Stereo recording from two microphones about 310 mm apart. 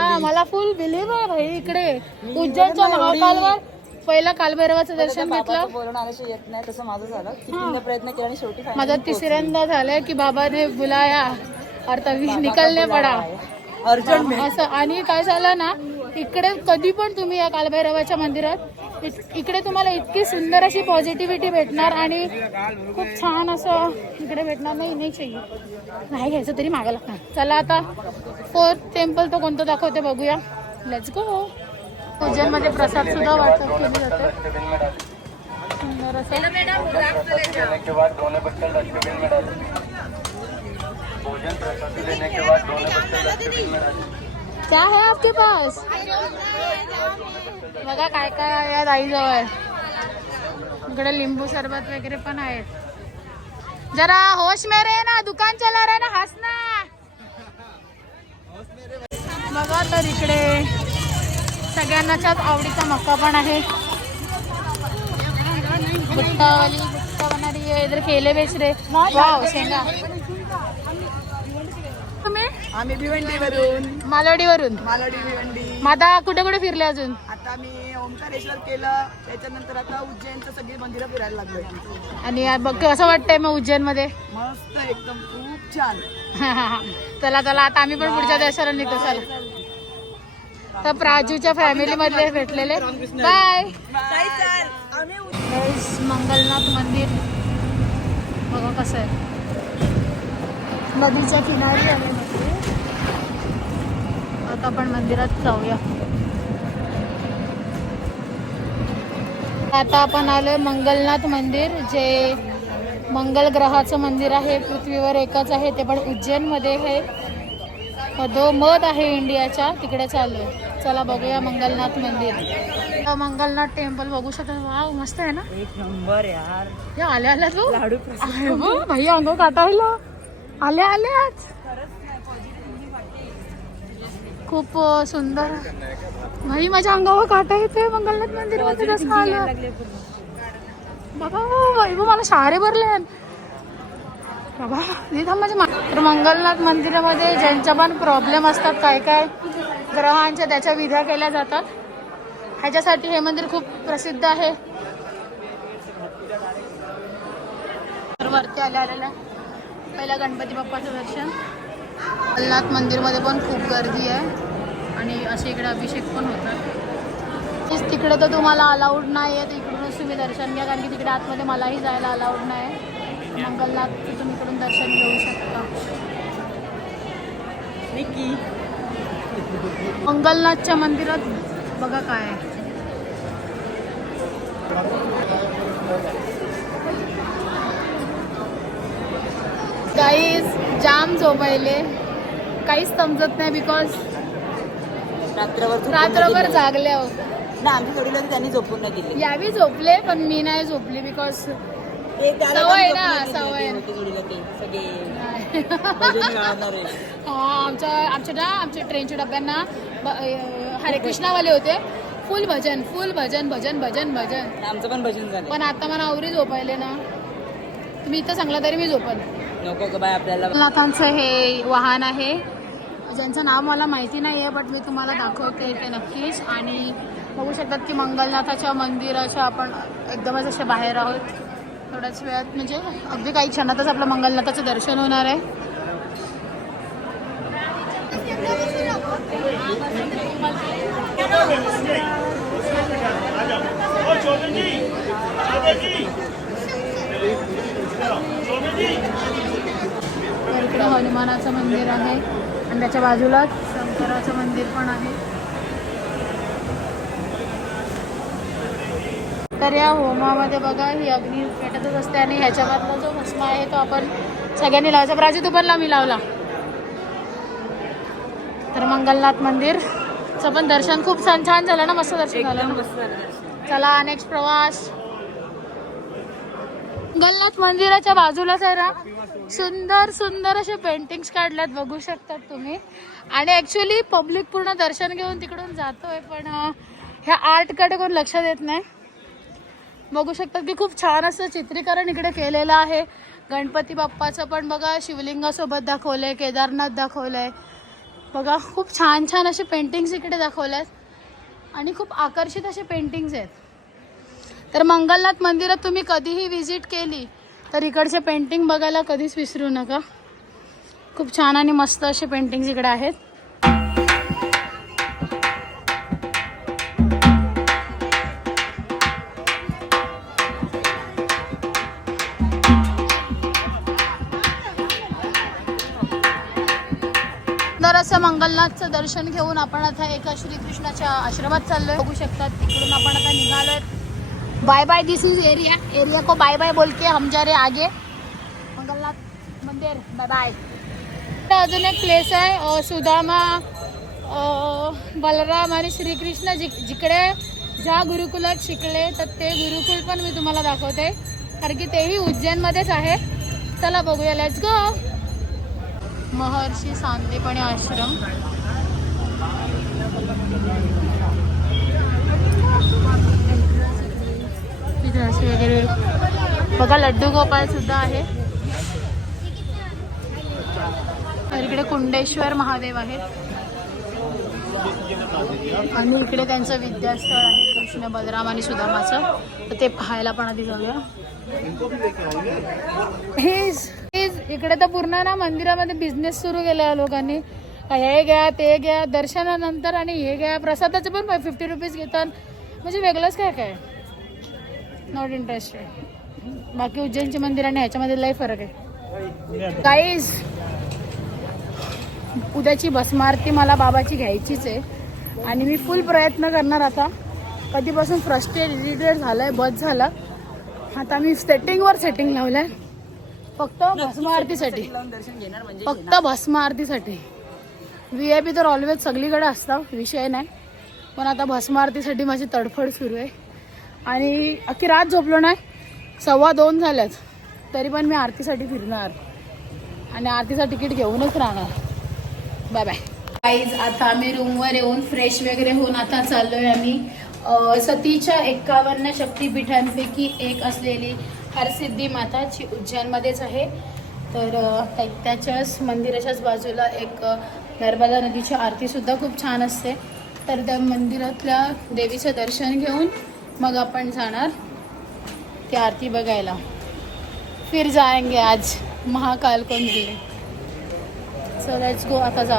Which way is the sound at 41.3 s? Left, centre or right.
Centre.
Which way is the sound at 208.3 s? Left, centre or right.
Centre.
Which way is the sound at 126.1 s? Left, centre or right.
Right.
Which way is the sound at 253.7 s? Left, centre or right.
Centre.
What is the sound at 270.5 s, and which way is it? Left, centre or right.
Child singing, centre.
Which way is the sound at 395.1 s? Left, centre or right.
Centre.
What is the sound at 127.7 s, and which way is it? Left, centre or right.
Speech, right.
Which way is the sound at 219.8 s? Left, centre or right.
Centre.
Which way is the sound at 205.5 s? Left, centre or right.
Centre.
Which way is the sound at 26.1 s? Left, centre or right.
Centre.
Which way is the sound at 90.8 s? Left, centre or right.
Centre.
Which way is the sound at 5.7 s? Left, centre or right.
Centre.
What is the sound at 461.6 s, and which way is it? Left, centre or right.
A woman's voice, centre.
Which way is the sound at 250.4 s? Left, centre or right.
Centre.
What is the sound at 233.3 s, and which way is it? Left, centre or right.
Speech, centre.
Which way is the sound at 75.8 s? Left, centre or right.
Centre.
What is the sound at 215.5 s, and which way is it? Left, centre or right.
Speech, centre.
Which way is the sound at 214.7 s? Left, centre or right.
Centre.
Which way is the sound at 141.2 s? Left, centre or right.
Centre.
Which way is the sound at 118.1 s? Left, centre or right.
Centre.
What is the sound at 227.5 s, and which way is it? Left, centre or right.
Speech, centre.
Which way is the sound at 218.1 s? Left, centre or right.
Centre.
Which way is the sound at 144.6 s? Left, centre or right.
Centre.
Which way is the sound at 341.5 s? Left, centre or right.
Centre.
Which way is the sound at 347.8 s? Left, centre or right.
Centre.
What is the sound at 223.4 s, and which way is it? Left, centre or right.
A woman's voice, centre.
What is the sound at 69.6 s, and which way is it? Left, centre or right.
Speech, centre.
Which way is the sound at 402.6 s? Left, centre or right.
Centre.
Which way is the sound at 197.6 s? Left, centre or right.
Centre.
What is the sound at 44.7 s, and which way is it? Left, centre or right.
A woman's voice, centre.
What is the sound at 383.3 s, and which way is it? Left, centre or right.
A woman's voice, centre.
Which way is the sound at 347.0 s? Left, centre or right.
Centre.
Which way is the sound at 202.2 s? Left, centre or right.
Left.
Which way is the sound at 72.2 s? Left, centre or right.
Centre.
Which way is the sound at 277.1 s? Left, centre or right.
Centre.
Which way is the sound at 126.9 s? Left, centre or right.
Centre.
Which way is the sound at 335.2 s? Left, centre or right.
Centre.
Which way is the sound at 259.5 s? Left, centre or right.
Centre.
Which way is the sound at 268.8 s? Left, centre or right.
Centre.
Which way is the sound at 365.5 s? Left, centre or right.
Centre.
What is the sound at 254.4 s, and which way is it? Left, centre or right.
A woman's voice, centre.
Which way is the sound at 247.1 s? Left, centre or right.
Centre.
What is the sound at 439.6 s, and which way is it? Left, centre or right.
A woman's voice, centre.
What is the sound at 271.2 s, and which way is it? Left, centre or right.
A woman's voice, centre.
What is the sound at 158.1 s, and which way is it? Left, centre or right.
Speech, centre.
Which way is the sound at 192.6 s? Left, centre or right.
Centre.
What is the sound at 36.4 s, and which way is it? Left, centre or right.
Speech, right.